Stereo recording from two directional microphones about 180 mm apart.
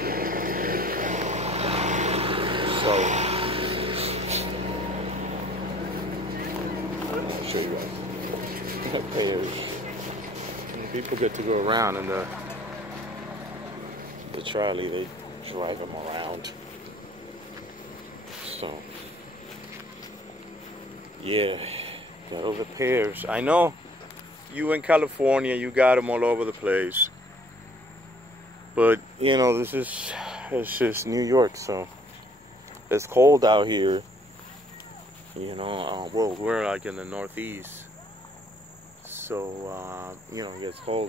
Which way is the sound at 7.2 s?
30° right (ahead or behind).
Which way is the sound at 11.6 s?
20° right (ahead or behind).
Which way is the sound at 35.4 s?
30° right (ahead or behind).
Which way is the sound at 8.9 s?
25° right (ahead or behind).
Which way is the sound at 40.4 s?
30° right (ahead or behind).